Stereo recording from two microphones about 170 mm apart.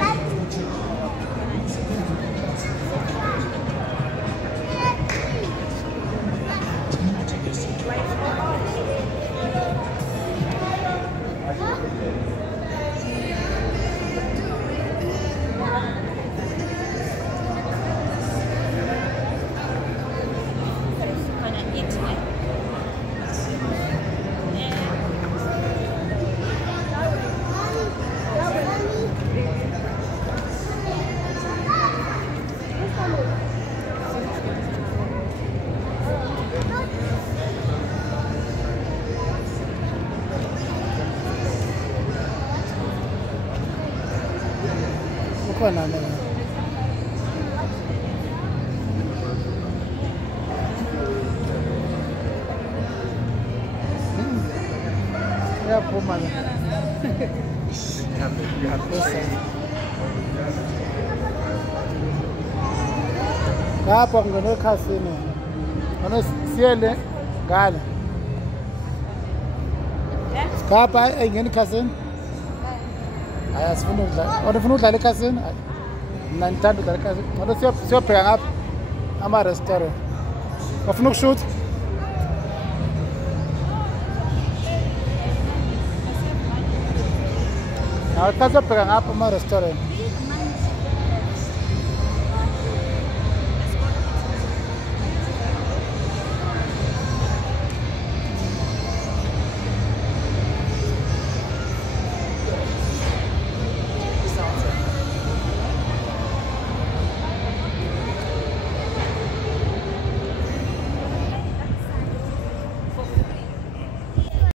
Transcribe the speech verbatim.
困难的。嗯，要补满了。你还不行。Lapho ngene khasini. Ona siyele ngale. Skapa engene khasini. Aya sifuna ukudlala. Ona ufuna ukudlala ekhasini? Mina ngithanda ukudlala ekhasini. Ona siyobheka ngapha ama restaurant. Ufuna ukushoot? Now siyobheka ngapha ama restaurant.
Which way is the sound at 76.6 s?
25° left (ahead or behind).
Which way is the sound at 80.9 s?
15° left (ahead or behind).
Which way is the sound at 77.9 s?
25° left (ahead or behind).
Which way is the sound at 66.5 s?
25° left (ahead or behind).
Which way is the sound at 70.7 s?
35° left (ahead or behind).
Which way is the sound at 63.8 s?
20° left (ahead or behind).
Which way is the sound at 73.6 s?
30° left (ahead or behind).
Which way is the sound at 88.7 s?
20° left (ahead or behind).